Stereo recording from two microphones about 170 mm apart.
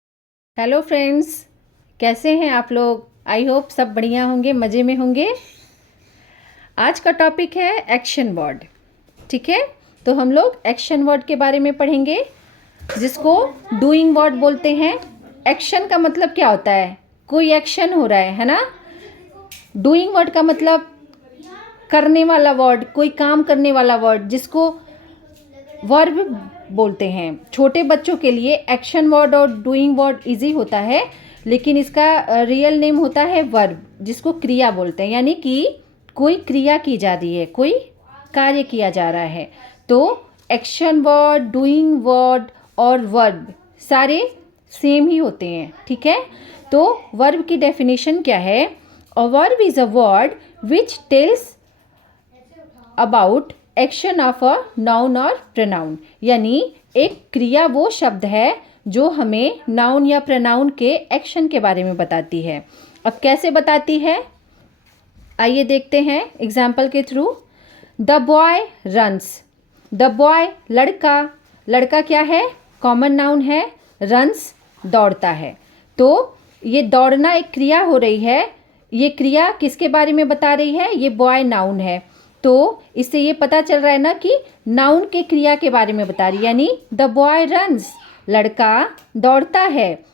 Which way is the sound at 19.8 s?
30° left (ahead or behind).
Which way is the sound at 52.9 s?
35° left (ahead or behind).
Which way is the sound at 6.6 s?
45° left (ahead or behind).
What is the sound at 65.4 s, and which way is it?
Speech, 40° left (ahead or behind).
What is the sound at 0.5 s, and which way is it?
A woman's voice, 40° left (ahead or behind).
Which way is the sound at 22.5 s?
35° left (ahead or behind).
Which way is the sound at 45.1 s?
30° left (ahead or behind).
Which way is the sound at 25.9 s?
30° left (ahead or behind).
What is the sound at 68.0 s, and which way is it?
Speech, 30° left (ahead or behind).